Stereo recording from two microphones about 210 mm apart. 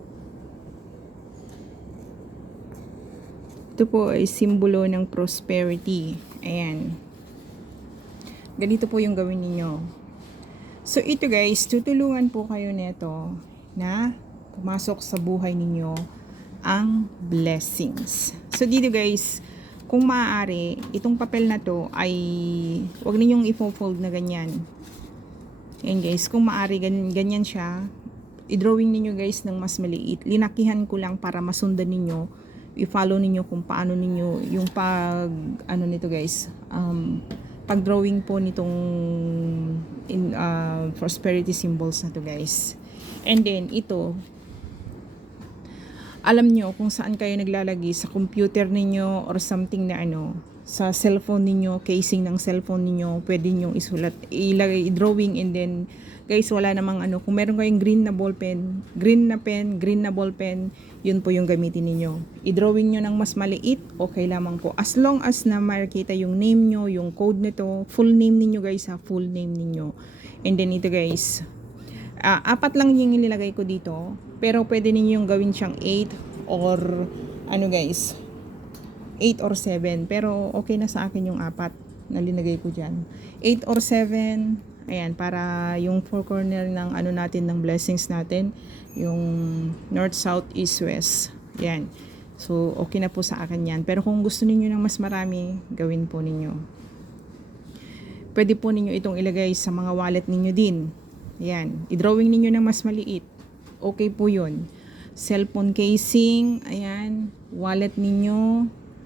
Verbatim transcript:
Ito po ay simbolo ng prosperity. Ayan. Ganito po yung gawin ninyo. So ito guys, tutulungan po kayo nito na pumasok sa buhay ninyo ang blessings. So dito guys, kung maaari, itong papel na to ay wag ninyong i-fold na ganyan. Ayan guys, kung maaari ganyan, ganyan siya, i-drawing ninyo guys ng mas maliit. Linakihan ko lang para masundan ninyo, i-follow ninyo kung paano ninyo yung pag ano nito guys, um, pag-drawing po nitong in, uh, prosperity symbols na to guys. And then ito, alam nyo kung saan kayo naglalagay, sa computer ninyo or something na ano, sa cellphone ninyo, casing ng cellphone ninyo, pwede nyo isulat, ilagay, drawing. And then guys, wala namang ano, kung meron kayong green na ball pen, green na pen, green na ball pen, yun po yung gamitin ninyo. I-drawing nyo ng mas maliit, okay lamang po. As long as na makita yung name nyo, yung code nito, full name ninyo guys ha, full name ninyo. And then ito guys, uh, apat lang yung nilagay ko dito, pero pwede ninyo yung gawin siyang eight or ano guys, eight or seven. Pero okay na sa akin yung apat na linagay ko dyan. eight or seven, ayan, para yung four corner ng ano natin, ng blessings natin, yung north, south, east, west. Ayan. So, okay na po sa akin yan. Pero kung gusto niyo ng mas marami, gawin po ninyo. Pwede po ninyo itong ilagay sa mga wallet ninyo din. Ayan. I-drawing ninyo ng mas maliit. Okay po yun. Cellphone casing, ayan, wallet ninyo,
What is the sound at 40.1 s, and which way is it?
Speech, 10° right (ahead or behind).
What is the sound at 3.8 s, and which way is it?
Speech, 5° right (ahead or behind).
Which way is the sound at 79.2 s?
15° right (ahead or behind).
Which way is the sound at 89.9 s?
5° right (ahead or behind).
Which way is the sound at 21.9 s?
5° right (ahead or behind).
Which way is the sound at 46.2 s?
Centre (ahead or behind).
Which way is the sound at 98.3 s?
5° right (ahead or behind).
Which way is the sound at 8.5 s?
15° right (ahead or behind).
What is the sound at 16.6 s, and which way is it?
Speech, 10° right (ahead or behind).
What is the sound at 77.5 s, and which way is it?
Speech, 15° right (ahead or behind).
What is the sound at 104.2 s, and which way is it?
Speech, 10° right (ahead or behind).